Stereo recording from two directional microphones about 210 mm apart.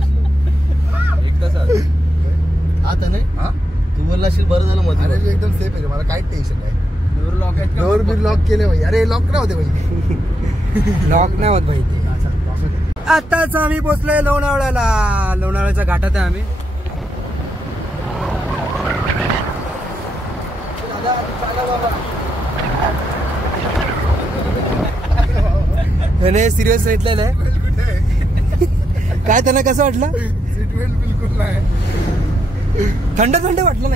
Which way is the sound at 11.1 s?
35° right (ahead or behind).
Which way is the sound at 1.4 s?
15° right (ahead or behind).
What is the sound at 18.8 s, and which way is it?
Vehicle, centre (ahead or behind).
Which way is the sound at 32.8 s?
35° right (ahead or behind).